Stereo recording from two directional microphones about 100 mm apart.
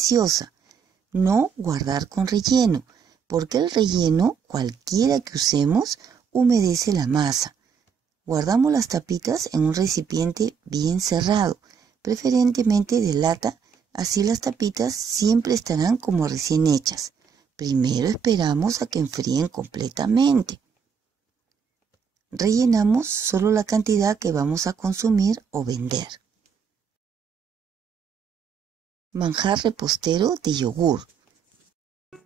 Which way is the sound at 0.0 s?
35° right (ahead or behind).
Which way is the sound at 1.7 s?
40° right (ahead or behind).